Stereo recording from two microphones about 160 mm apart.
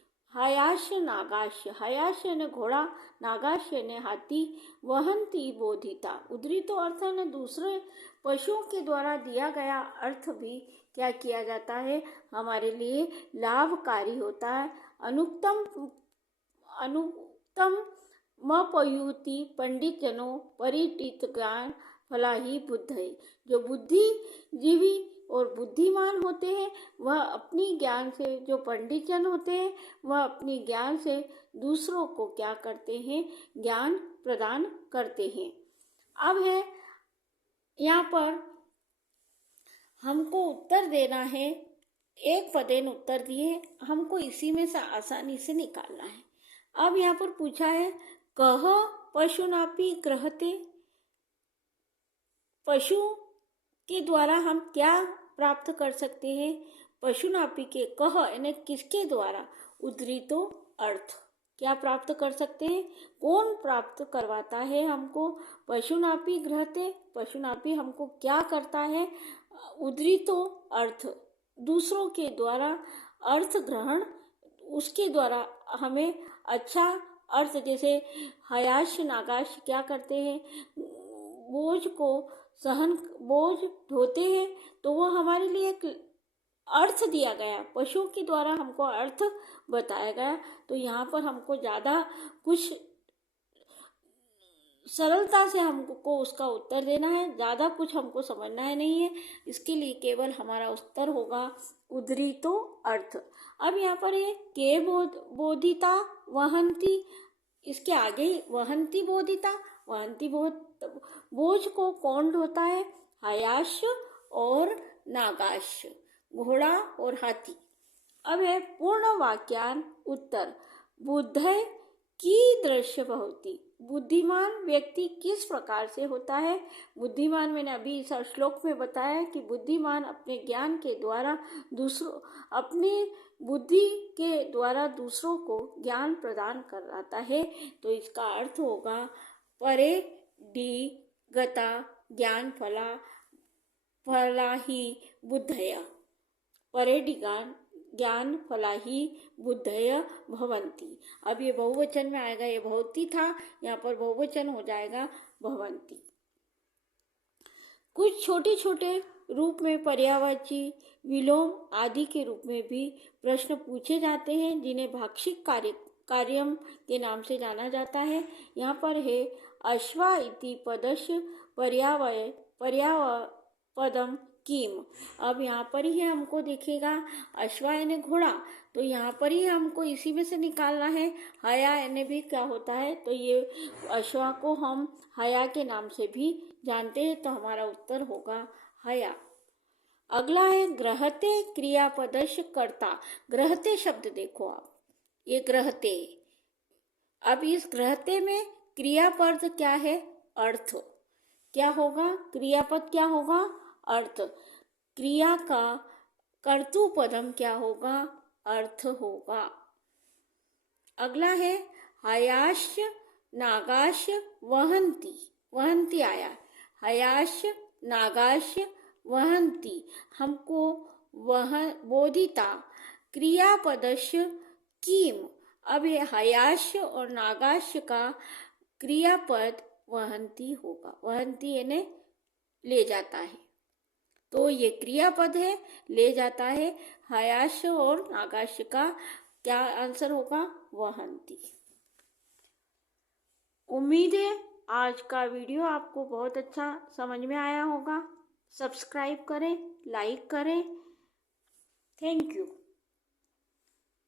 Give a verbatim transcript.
हायास्य नागास्य, हायास्य અને ઘોડા, નાગાस्य અને हाथी, वहंती बोधिता। उदरी तो अर्थ है, दूसरे पशुओं के द्वारा दिया गया अर्थ भी क्या किया जाता है, हमारे लिए लाभकारी होता है। अनुक्तम अनुक्तम मपयुति पंडित जनों परिचित ज्ञान फला ही बुद्ध है। जो बुद्धिजीवी और बुद्धिमान होते हैं वह अपनी ज्ञान से, जो पंडित जन होते हैं वह अपनी ज्ञान से दूसरों को क्या करते हैं, ज्ञान प्रदान करते हैं। अब है यहाँ पर हमको उत्तर देना है, एक पदेन उत्तर दिए, हमको इसी में से आसानी से निकालना है। अब यहाँ पर पूछा है कह पशुनापि ग्रहते, पशु के द्वारा हम क्या प्राप्त कर सकते हैं, पशुनापि के कह यानी किसके द्वारा, उद्धृतो अर्थ क्या प्राप्त कर सकते हैं, कौन प्राप्त करवाता है हमको, पशुनापि ग्रहते, पशुनापि हमको क्या करता है, उद्धृतो अर्थ दूसरों के द्वारा अर्थ ग्रहण, उसके द्वारा हमें अच्छा अर्थ, जैसे हायास्य नागास्य क्या करते हैं, बोझ को सहन, बोझ ढोते हैं, तो वो हमारे लिए एक अर्थ दिया गया, पशुओं के द्वारा हमको अर्थ बताया गया। तो यहाँ पर हमको ज़्यादा कुछ सरलता से हमको उसका उत्तर देना है, ज़्यादा कुछ हमको समझना है नहीं है, इसके लिए केवल हमारा उत्तर होगा उद्धृतो अर्थ। अब यहाँ पर ये के बोध बोधिता वहंती, इसके आगे वहंती बोधिता, वहंती बोध बोझ को कौन ढोता है, हायास्य और नागास्य, घोड़ा और हाथी। अब है पूर्ण वाक्यान उत्तर, बुद्धि की दृश्य भवति, बुद्धिमान व्यक्ति किस प्रकार से होता है, बुद्धिमान मैंने अभी इस श्लोक में बताया कि बुद्धिमान अपने ज्ञान के द्वारा दूसरों, अपनी बुद्धि के द्वारा दूसरों को ज्ञान प्रदान कराता है। तो इसका अर्थ होगा परे डी गता ज्ञान फला फला ही बुद्धया, परे डी ज्ञान ज्ञान फला ही बुद्धय भवंती। अब ये बहुवचन में आएगा, ये भवती था, यहाँ पर बहुवचन हो जाएगा भवंती। कुछ छोटे छोटे रूप में पर्यायवाची, विलोम आदि के रूप में भी प्रश्न पूछे जाते हैं, जिन्हें भाक्षिक कार्य कार्यम के नाम से जाना जाता है। यहाँ पर है अश्वा इति पदस्य पर्यावय पर्याव पदम किम। अब यहाँ पर ही हमको देखेगा अश्वा यानी घोड़ा, तो यहाँ पर ही हमको इसी में से निकालना है, हया यानी भी क्या होता है, तो ये अश्वा को हम हया के नाम से भी जानते हैं, तो हमारा उत्तर होगा हया। अगला है ग्रहते क्रियापदस्य कर्ता। ग्रहते शब्द देखो आप, ये ग्रहते, अब इस ग्रहते में क्रियापद क्या है, अर्थ क्या होगा, क्रियापद क्या होगा, अर्थ, क्रिया का कर्तुपदम क्या होगा, अर्थ होगा। अगला है हयास्य नागास्य वहंती, वहंती आया, हयास्य नागास्य वहंती, हमको वह बोधिता क्रियापदस्य किम। अब ये हयास्य और नागास्य का क्रियापद वहंती होगा, वहंती यानी ले जाता है, तो ये क्रियापद है, ले जाता है, हयास्य और नागास्य का क्या आंसर होगा, वहंती। उम्मीद है आज का वीडियो आपको बहुत अच्छा समझ में आया होगा। सब्सक्राइब करें, लाइक करें। Thank you.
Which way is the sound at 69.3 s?
35° right (ahead or behind).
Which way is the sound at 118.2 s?
30° right (ahead or behind).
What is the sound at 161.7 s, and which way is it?
A woman's voice, 35° right (ahead or behind).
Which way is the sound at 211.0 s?
55° right (ahead or behind).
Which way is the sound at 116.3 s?
60° right (ahead or behind).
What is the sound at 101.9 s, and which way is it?
A woman's voice, 15° right (ahead or behind).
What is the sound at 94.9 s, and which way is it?
A woman's voice, 35° right (ahead or behind).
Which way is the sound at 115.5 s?
60° right (ahead or behind).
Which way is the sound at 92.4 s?
30° right (ahead or behind).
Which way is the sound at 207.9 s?
65° right (ahead or behind).